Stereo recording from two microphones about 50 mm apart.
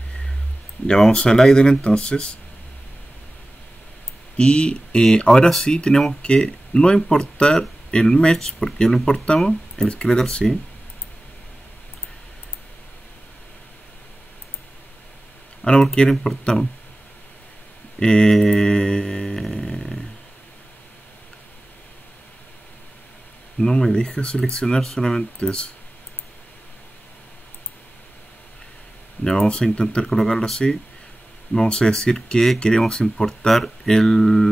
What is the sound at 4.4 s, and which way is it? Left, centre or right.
Speech, centre.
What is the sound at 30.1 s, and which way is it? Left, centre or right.
Speech, centre.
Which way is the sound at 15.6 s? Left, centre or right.
Centre.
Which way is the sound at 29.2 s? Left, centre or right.
Centre.